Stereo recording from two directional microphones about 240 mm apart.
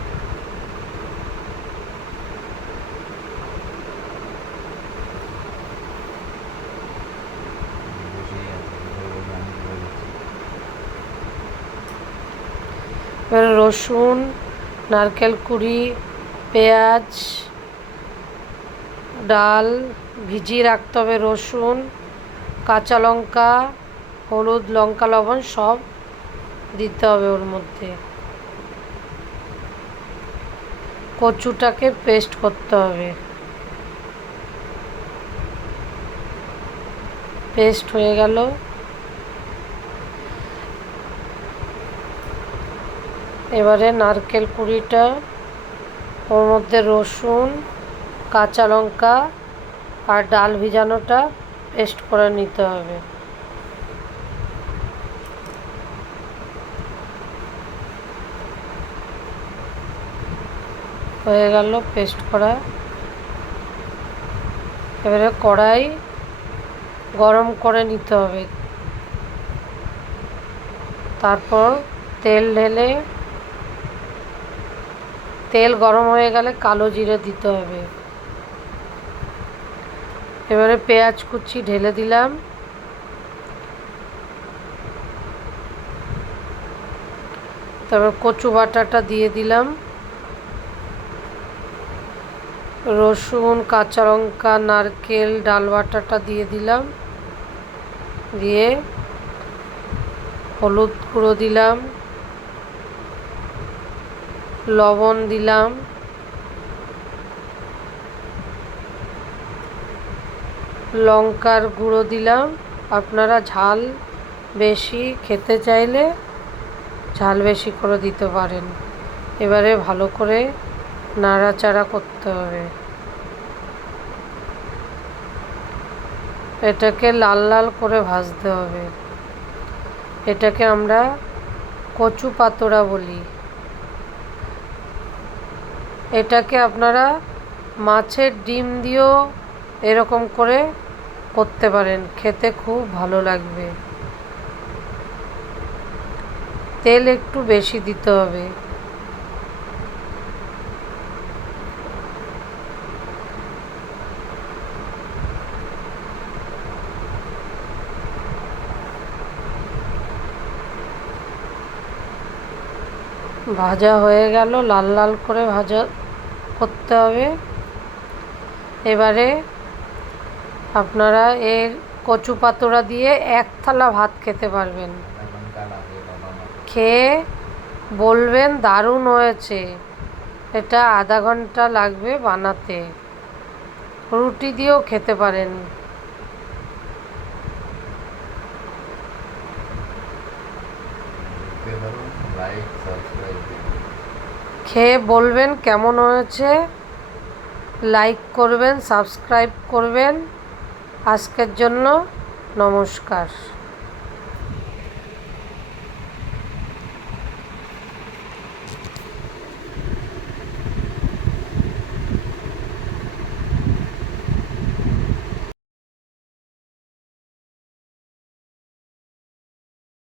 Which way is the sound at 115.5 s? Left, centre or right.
Centre.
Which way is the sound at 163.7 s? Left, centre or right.
Centre.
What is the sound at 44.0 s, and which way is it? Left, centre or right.
A woman's voice, centre.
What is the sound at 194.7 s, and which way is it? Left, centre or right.
A woman's voice, centre.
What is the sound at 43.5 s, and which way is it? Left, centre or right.
Speech, centre.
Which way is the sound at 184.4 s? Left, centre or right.
Centre.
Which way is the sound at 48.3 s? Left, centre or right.
Centre.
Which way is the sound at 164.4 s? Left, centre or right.
Right.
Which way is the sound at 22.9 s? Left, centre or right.
Centre.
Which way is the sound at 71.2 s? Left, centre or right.
Centre.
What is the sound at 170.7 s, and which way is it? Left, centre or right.
A woman's voice, centre.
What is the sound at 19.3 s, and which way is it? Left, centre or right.
Speech, centre.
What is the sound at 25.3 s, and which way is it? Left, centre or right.
Speech, centre.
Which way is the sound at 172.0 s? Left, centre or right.
Centre.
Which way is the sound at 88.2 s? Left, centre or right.
Centre.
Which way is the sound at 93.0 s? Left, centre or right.
Centre.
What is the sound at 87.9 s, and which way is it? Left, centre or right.
Speech, centre.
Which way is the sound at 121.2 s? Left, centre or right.
Centre.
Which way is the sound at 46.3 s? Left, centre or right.
Centre.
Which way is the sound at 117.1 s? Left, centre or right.
Centre.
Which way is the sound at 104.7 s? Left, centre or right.
Centre.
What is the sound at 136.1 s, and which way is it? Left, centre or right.
Speech, centre.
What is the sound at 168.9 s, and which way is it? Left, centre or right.
A woman's voice, centre.